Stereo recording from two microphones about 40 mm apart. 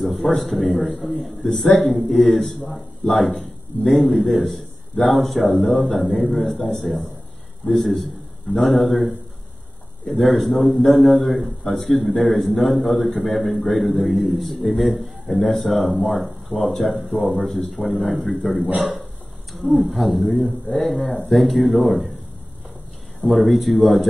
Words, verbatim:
The first commandment. The second is like, namely this, thou shalt love thy neighbor as thyself. This is none other, there is no none other, uh, excuse me, there is none other commandment greater than these. Amen. And that's uh, Mark twelve, chapter twelve, verses twenty-nine through thirty-one. Ooh, hallelujah. Amen. Thank you, Lord. I'm going to read you uh,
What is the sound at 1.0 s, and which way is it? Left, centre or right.
A man's voice, centre.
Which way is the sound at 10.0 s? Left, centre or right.
Centre.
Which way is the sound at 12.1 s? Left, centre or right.
Centre.